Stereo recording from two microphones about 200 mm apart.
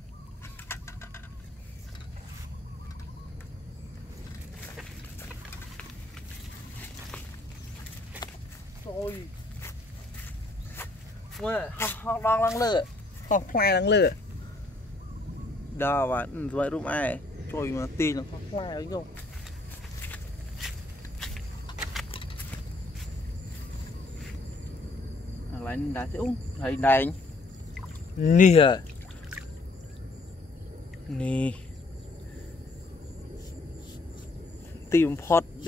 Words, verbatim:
Ôi mẹ họ đang lăng lửa họ play lăng lửa đó và vậy đúng ai trời mà tiền là họ play ấy không lại đá sẽ uống thầy đánh nì à nì tìm phọt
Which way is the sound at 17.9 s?
15° left (ahead or behind).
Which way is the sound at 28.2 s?
40° left (ahead or behind).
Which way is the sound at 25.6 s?
10° left (ahead or behind).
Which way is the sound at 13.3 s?
45° left (ahead or behind).